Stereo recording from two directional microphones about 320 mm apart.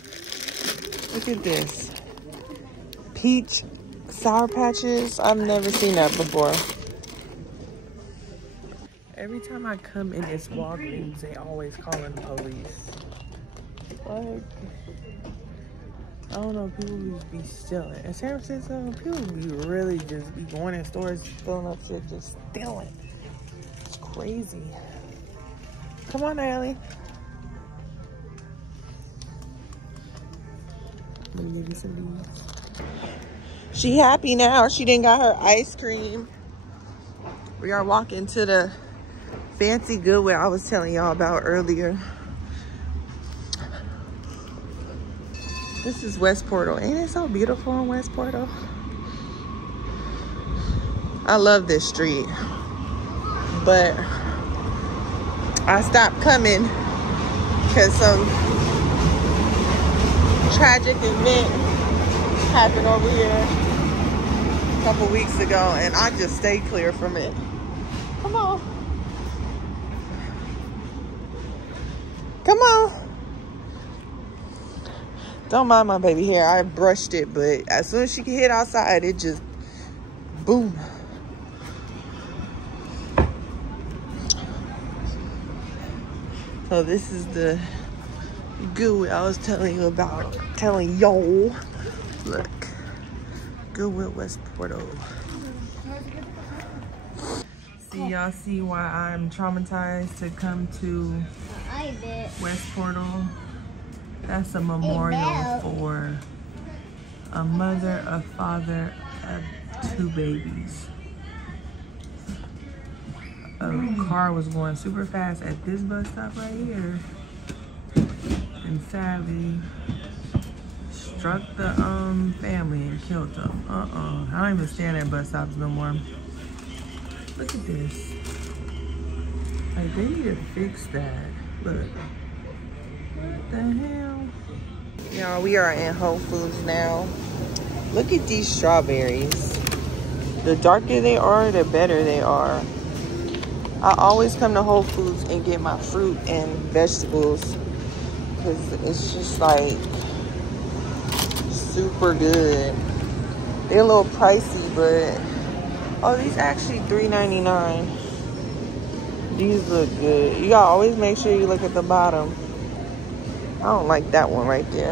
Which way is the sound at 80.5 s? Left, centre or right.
Centre.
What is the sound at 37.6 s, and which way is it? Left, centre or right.
Speech, centre.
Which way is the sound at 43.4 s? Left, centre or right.
Centre.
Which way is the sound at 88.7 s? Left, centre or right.
Centre.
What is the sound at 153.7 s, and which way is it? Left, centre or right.
Speech, centre.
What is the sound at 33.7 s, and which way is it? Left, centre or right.
Speech, left.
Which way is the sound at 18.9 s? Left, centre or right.
Centre.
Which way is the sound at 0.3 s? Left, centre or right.
Left.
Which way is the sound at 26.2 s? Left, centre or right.
Centre.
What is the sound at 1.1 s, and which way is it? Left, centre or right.
A woman's voice, centre.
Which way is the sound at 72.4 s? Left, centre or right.
Centre.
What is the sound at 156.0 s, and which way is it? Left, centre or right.
Speech, centre.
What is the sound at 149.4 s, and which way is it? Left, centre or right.
Speech, centre.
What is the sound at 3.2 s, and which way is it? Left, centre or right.
A woman's voice, centre.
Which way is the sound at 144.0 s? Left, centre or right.
Centre.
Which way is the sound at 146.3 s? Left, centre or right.
Centre.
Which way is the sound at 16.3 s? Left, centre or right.
Centre.